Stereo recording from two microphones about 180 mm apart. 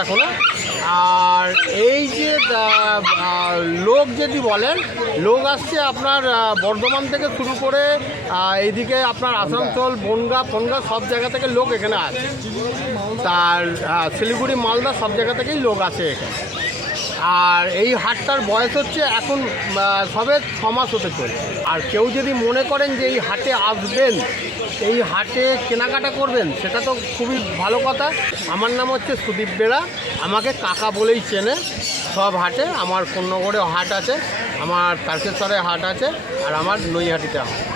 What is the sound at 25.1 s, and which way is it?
Speech, 15° right (ahead or behind).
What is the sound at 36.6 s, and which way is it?
Speech, centre (ahead or behind).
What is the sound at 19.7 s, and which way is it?
Speech, 15° right (ahead or behind).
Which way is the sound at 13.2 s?
10° right (ahead or behind).